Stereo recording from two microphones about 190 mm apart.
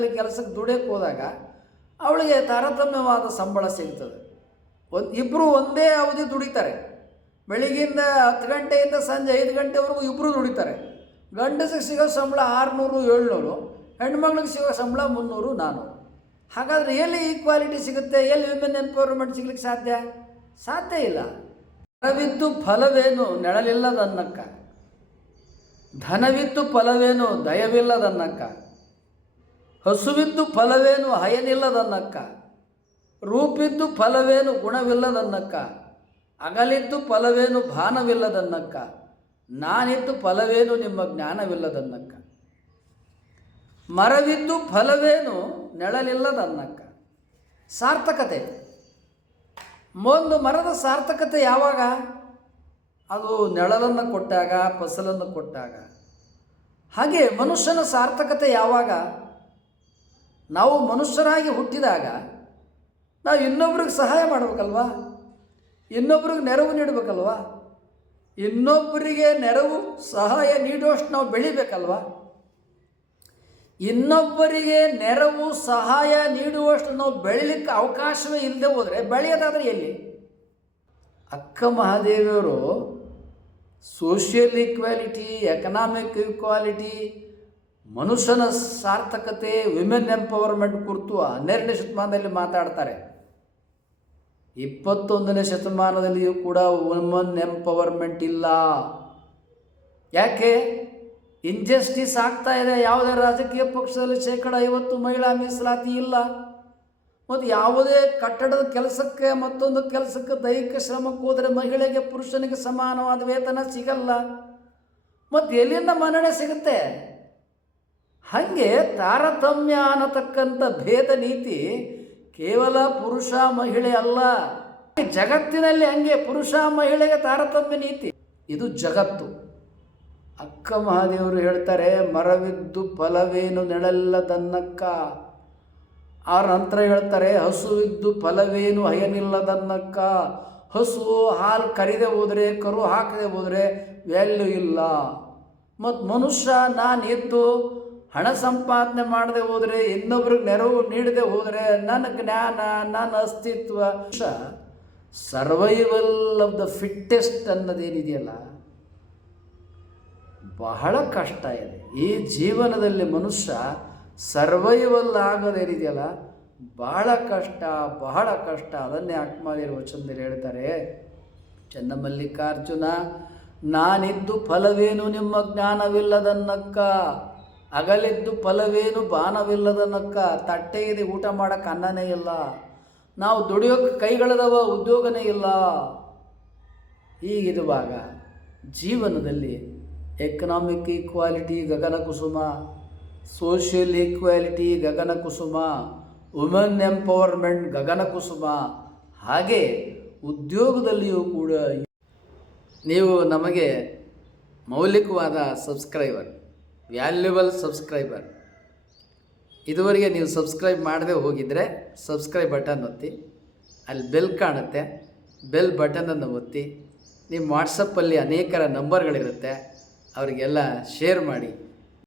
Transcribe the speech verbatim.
ಕೆಲಸಕ್ಕೆ ದುಡಿಯೋಕ್ಕೆ ಹೋದಾಗ ಅವಳಿಗೆ ತಾರತಮ್ಯವಾದ ಸಂಬಳ ಸಿಗ್ತದೆ. ಒಂದು ಇಬ್ಬರು ಒಂದೇ ಅವಧಿ ದುಡಿತಾರೆ. ಬೆಳಿಗ್ಗೆಯಿಂದ ಹತ್ತು ಗಂಟೆಯಿಂದ ಸಂಜೆ ಐದು ಗಂಟೆವರೆಗೂ ಇಬ್ಬರು ದುಡಿತಾರೆ. ಗಂಡಸಿಗೆ ಸಿಗೋ ಸಂಬಳ ಆರುನೂರು ಏಳ್ನೂರು, ಹೆಣ್ಮಕ್ಳಿಗೆ ಸಿಗೋ ಸಂಬಳ ಮುನ್ನೂರು ನಾನ್ನೂರು. ಹಾಗಾದರೆ ಎಲ್ಲಿ ಈಕ್ವಾಲಿಟಿ ಸಿಗುತ್ತೆ, ಎಲ್ಲಿ ವಿಮೆನ್ ಎಂಪವರ್ಮೆಂಟ್ ಸಿಗ್ಲಿಕ್ಕೆ ಸಾಧ್ಯ ಸಾಧ್ಯ ಇಲ್ಲ. ಧನವಿದ್ದು ಫಲವೇನು ನೆಳಲಿಲ್ಲದನ್ನಕ್ಕ, ಧನವಿದ್ದು ಫಲವೇನು ದಯವಿಲ್ಲದನ್ನಕ್ಕ, ಹಸುವಿದ್ದು ಫಲವೇನು ಹಯನಿಲ್ಲದನ್ನಕ್ಕ, ರೂಪಿದ್ದು ಫಲವೇನು ಗುಣವಿಲ್ಲದನ್ನಕ್ಕ, ಅಗಲಿದ್ದು ಫಲವೇನು ಭಾನವಿಲ್ಲದನ್ನಕ್ಕ, ನಾನಿದ್ದು ಫಲವೇನು ನಿಮ್ಮ ಜ್ಞಾನವಿಲ್ಲದನ್ನಕ್ಕ. ಮರವಿದ್ದು ಫಲವೇನು ನೆಳಲಿಲ್ಲದನ್ನಕ್ಕ. ಸಾರ್ಥಕತೆ, ಒಂದು ಮರದ ಸಾರ್ಥಕತೆ ಯಾವಾಗ? ಅದು ನೆಳಲನ್ನು ಕೊಟ್ಟಾಗ, ಫಸಲನ್ನು ಕೊಟ್ಟಾಗ. ಹಾಗೆ ಮನುಷ್ಯನ ಸಾರ್ಥಕತೆ ಯಾವಾಗ? ನಾವು ಮನುಷ್ಯರಾಗಿ ಹುಟ್ಟಿದಾಗ ನಾವು ಇನ್ನೊಬ್ರಿಗೆ ಸಹಾಯ ಮಾಡಬೇಕಲ್ವಾ, ಇನ್ನೊಬ್ರಿಗೆ ನೆರವು ನೀಡಬೇಕಲ್ವಾ, ಇನ್ನೊಬ್ಬರಿಗೆ ನೆರವು ಸಹಾಯ ನೀಡುವಷ್ಟು ನಾವು ಬೆಳಿಬೇಕಲ್ವ. ಇನ್ನೊಬ್ಬರಿಗೆ ನೆರವು ಸಹಾಯ ನೀಡುವಷ್ಟು ನಾವು ಬೆಳಿಲಿಕ್ಕೆ ಅವಕಾಶವೇ ಇಲ್ಲದೆ ಹೋದರೆ ಬೆಳೆಯೋದಾದರೆ ಎಲ್ಲಿ? ಅಕ್ಕ ಮಹಾದೇವಿಯವರು ಸೋಷಿಯಲ್ ಈಕ್ವಾಲಿಟಿ, ಎಕನಾಮಿಕ್ ಈಕ್ವಾಲಿಟಿ, ಮನುಷ್ಯನ ಸಾರ್ಥಕತೆ, ವಿಮೆನ್ ಎಂಪವರ್ಮೆಂಟ್ ಕುರಿತು ಹನ್ನೆರಡನೇ ಶತಮಾನದಲ್ಲಿ ಮಾತಾಡ್ತಾರೆ. ಇಪ್ಪತ್ತೊಂದನೇ ಶತಮಾನದಲ್ಲಿಯೂ ಕೂಡ ವುಮನ್ ಎಂಪವರ್ಮೆಂಟ್ ಇಲ್ಲ. ಯಾಕೆ? ಇಂಜಸ್ಟಿಸ್ ಆಗ್ತಾ ಇದೆ. ಯಾವುದೇ ರಾಜಕೀಯ ಪಕ್ಷದಲ್ಲಿ ಶೇಕಡ ಐವತ್ತು ಮಹಿಳಾ ಮೀಸಲಾತಿ ಇಲ್ಲ. ಮತ್ತು ಯಾವುದೇ ಕಟ್ಟಡದ ಕೆಲಸಕ್ಕೆ ಮತ್ತೊಂದು ಕೆಲಸಕ್ಕೆ ದೈಹಿಕ ಶ್ರಮಕ್ಕೆ ಹೋದರೆ ಮಹಿಳೆಗೆ ಪುರುಷನಿಗೆ ಸಮಾನವಾದ ವೇತನ ಸಿಗಲ್ಲ. ಮತ್ತು ಎಲ್ಲಿಂದ ಮನ್ನಣೆ ಸಿಗುತ್ತೆ? ಹಾಗೆ ತಾರತಮ್ಯ ಅನ್ನತಕ್ಕಂಥ ಭೇದ ನೀತಿ ಕೇವಲ ಪುರುಷ ಮಹಿಳೆ ಅಲ್ಲ, ಜಗತ್ತಿನಲ್ಲಿ ಹಂಗೆ ಪುರುಷ ಮಹಿಳೆಗೆ ತಾರತಮ್ಯ ನೀತಿ. ಇದು ಜಗತ್ತು. ಅಕ್ಕ ಮಹಾದೇವರು ಹೇಳ್ತಾರೆ, ಮರವಿದ್ದು ಫಲವೇನು ನೆಳಲ್ಲದನ್ನಕ್ಕ. ಆ ನಂತರ ಹೇಳ್ತಾರೆ, ಹಸುವಿದ್ದು ಫಲವೇನು ಹಯನಿಲ್ಲದನ್ನಕ್ಕ. ಹಸು ಹಾಲು ಕರಿದೆ ಹೋದರೆ, ಕರು ಹಾಕದೆ ಹೋದರೆ ವ್ಯಾಲ್ಯೂ ಇಲ್ಲ. ಮತ್ತು ಮನುಷ್ಯ ನಾನು ಎದ್ದು ಹಣ ಸಂಪಾದನೆ ಮಾಡದೆ ಹೋದರೆ, ಇನ್ನೊಬ್ರಿಗೆ ನೆರವು ನೀಡದೆ ಹೋದರೆ ನನ್ನ ಜ್ಞಾನ, ನನ್ನ ಅಸ್ತಿತ್ವ, ಸರ್ವೈವಲ್ ಆಫ್ ದ ಫಿಟ್ಟೆಸ್ಟ್ ಅನ್ನೋದೇನಿದೆಯಲ್ಲ, ಬಹಳ ಕಷ್ಟ ಇದೆ. ಈ ಜೀವನದಲ್ಲಿ ಮನುಷ್ಯ ಸರ್ವೈವಲ್ ಆಗೋದೇನಿದೆಯಲ್ಲ ಬಹಳ ಕಷ್ಟ, ಬಹಳ ಕಷ್ಟ. ಅದನ್ನೇ ಅಕ್ಕಮಹಾದೇವಿ ವಚನದಲ್ಲಿ ಹೇಳ್ತಾರೆ, ಚನ್ನಮಲ್ಲಿಕಾರ್ಜುನ ನಾನಿದ್ದು ಫಲವೇನು ನಿಮ್ಮ ಜ್ಞಾನವಿಲ್ಲದನ್ನಕ್ಕ, ಅಗಲಿದ್ದು ಫಲವೇನು ಬಾನವಿಲ್ಲದನ್ನಕ್ಕ. ತಟ್ಟೆಗೆ ಊಟ ಮಾಡೋಕ್ಕೆ ಅನ್ನನೇ ಇಲ್ಲ, ನಾವು ದುಡಿಯೋಕ್ಕೆ ಕೈಗಳದವ ಉದ್ಯೋಗನೇ ಇಲ್ಲ. ಹೀಗಿರುವಾಗ ಜೀವನದಲ್ಲಿ ಎಕನಾಮಿಕ್ ಈಕ್ವಾಲಿಟಿ ಗಗನ ಕುಸುಮ, ಸೋಷಿಯಲ್ ಈಕ್ವಾಲಿಟಿ ಗಗನ ಕುಸುಮ, ವುಮೆನ್ ಎಂಪವರ್ಮೆಂಟ್ ಗಗನ ಕುಸುಮ. ಹಾಗೆ ಉದ್ಯೋಗದಲ್ಲಿಯೂ ಕೂಡ ನೀವು ನಮಗೆ ಮೌಲಿಕವಾದ ಸಬ್ಸ್ಕ್ರೈಬರ್, ವ್ಯಾಲ್ಯುಬಲ್ ಸಬ್ಸ್ಕ್ರೈಬರ್. ಇದುವರೆಗೆ ನೀವು ಸಬ್ಸ್ಕ್ರೈಬ್ ಮಾಡದೆ ಹೋಗಿದ್ದರೆ ಸಬ್ಸ್ಕ್ರೈಬ್ ಬಟನ್ ಒತ್ತಿ, ಅಲ್ಲಿ ಬೆಲ್ ಕಾಣುತ್ತೆ, ಬೆಲ್ ಬಟನನ್ನು ಒತ್ತಿ. ನಿಮ್ಮ ವಾಟ್ಸಪ್ಪಲ್ಲಿ ಅನೇಕರ ನಂಬರ್ಗಳಿರುತ್ತೆ, ಅವರಿಗೆಲ್ಲ ಶೇರ್ ಮಾಡಿ.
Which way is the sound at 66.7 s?
15° left (ahead or behind).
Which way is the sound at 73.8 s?
10° left (ahead or behind).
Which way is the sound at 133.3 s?
15° left (ahead or behind).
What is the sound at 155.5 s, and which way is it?
A man's voice, 10° left (ahead or behind).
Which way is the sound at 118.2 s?
10° left (ahead or behind).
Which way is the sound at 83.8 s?
15° left (ahead or behind).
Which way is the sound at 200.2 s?
15° left (ahead or behind).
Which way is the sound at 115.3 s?
10° left (ahead or behind).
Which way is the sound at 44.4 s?
10° left (ahead or behind).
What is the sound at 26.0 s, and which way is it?
A man's voice, 10° left (ahead or behind).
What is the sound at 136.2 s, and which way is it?
Speech, 10° left (ahead or behind).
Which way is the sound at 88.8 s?
10° left (ahead or behind).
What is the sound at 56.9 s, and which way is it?
A man's voice, 15° left (ahead or behind).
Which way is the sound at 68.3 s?
10° left (ahead or behind).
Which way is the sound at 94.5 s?
10° left (ahead or behind).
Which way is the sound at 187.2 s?
10° left (ahead or behind).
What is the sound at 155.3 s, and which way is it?
Speech, 15° left (ahead or behind).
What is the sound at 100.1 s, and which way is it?
Speech, 10° left (ahead or behind).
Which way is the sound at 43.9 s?
10° left (ahead or behind).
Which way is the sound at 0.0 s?
15° left (ahead or behind).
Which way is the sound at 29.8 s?
10° left (ahead or behind).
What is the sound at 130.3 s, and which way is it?
A woman's voice, 15° left (ahead or behind).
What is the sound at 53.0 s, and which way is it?
A man's voice, 10° left (ahead or behind).